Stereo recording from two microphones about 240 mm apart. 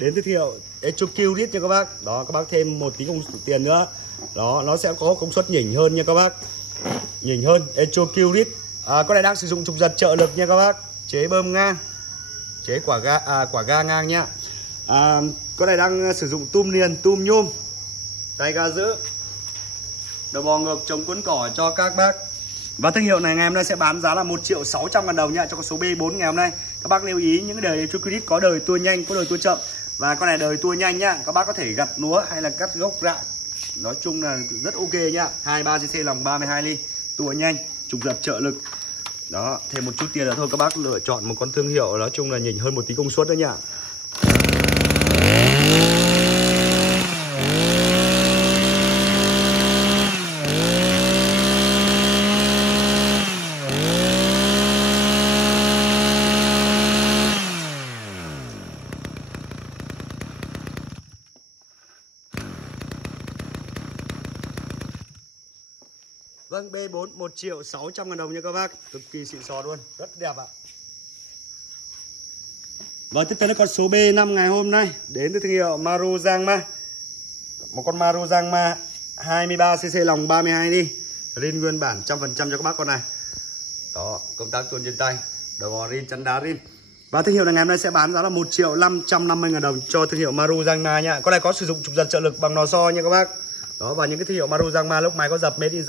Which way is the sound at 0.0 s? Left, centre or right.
Right.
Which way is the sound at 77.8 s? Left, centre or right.
Centre.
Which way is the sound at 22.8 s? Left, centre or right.
Centre.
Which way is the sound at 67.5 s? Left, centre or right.
Centre.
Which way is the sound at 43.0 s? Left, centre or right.
Centre.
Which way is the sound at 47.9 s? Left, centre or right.
Centre.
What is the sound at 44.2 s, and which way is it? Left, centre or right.
Vehicle, centre.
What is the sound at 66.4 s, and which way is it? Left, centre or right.
Cricket, centre.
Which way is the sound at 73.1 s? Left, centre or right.
Right.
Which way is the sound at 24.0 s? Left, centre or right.
Centre.